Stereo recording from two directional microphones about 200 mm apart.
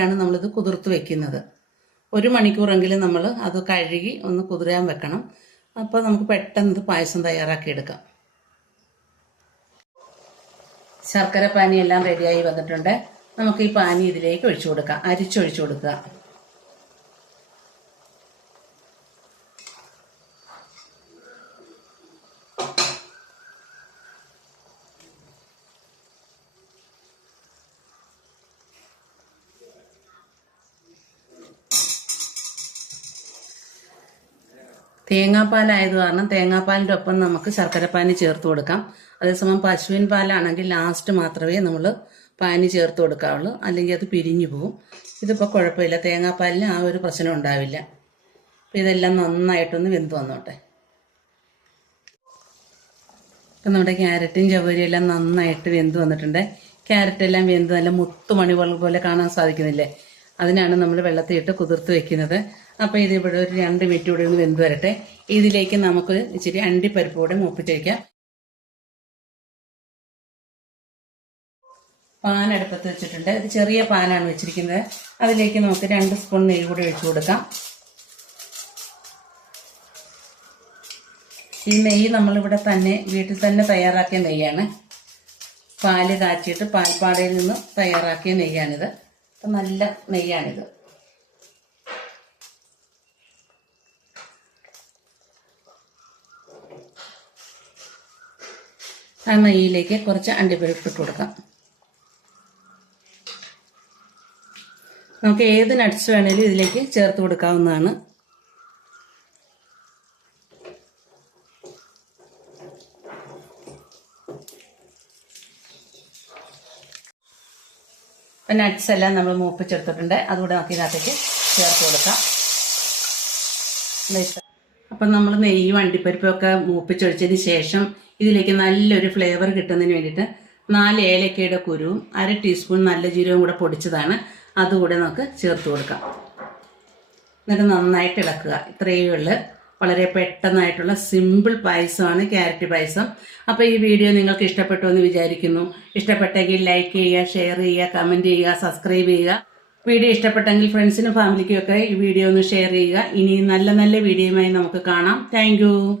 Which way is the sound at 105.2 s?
55° right (ahead or behind).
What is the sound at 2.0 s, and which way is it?
Speech, 45° right (ahead or behind).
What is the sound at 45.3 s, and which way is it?
A woman's voice, 55° right (ahead or behind).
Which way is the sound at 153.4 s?
50° right (ahead or behind).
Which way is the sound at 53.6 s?
55° right (ahead or behind).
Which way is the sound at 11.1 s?
55° right (ahead or behind).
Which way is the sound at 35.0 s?
55° right (ahead or behind).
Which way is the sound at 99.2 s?
55° right (ahead or behind).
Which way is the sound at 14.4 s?
55° right (ahead or behind).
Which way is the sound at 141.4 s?
50° right (ahead or behind).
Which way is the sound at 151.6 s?
50° right (ahead or behind).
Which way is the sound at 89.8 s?
40° right (ahead or behind).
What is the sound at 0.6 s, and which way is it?
Speech, 45° right (ahead or behind).